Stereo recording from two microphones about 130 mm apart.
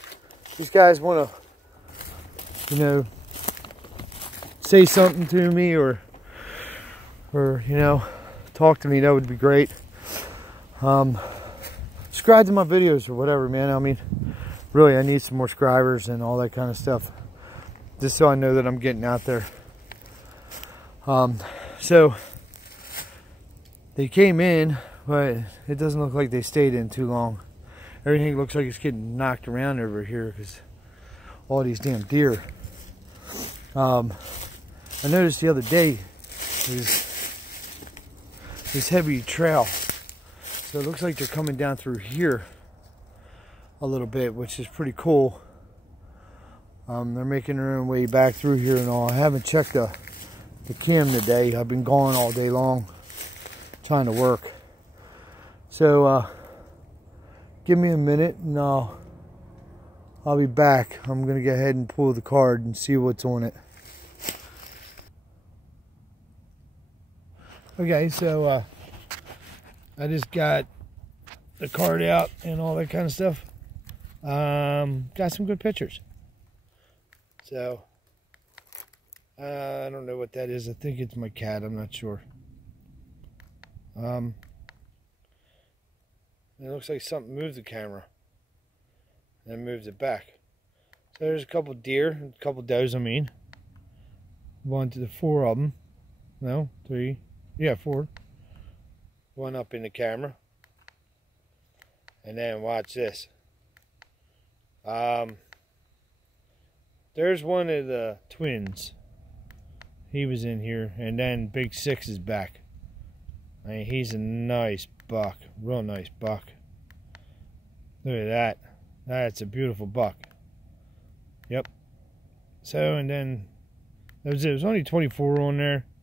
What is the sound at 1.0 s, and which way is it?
Speech, 25° right (ahead or behind).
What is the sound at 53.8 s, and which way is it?
Speech, 50° right (ahead or behind).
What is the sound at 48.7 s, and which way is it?
Speech, 30° right (ahead or behind).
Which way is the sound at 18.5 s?
5° right (ahead or behind).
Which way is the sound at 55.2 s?
20° right (ahead or behind).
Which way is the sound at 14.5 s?
20° right (ahead or behind).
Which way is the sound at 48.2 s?
45° right (ahead or behind).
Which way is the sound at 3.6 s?
35° left (ahead or behind).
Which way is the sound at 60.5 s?
35° right (ahead or behind).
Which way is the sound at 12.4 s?
25° right (ahead or behind).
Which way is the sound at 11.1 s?
30° right (ahead or behind).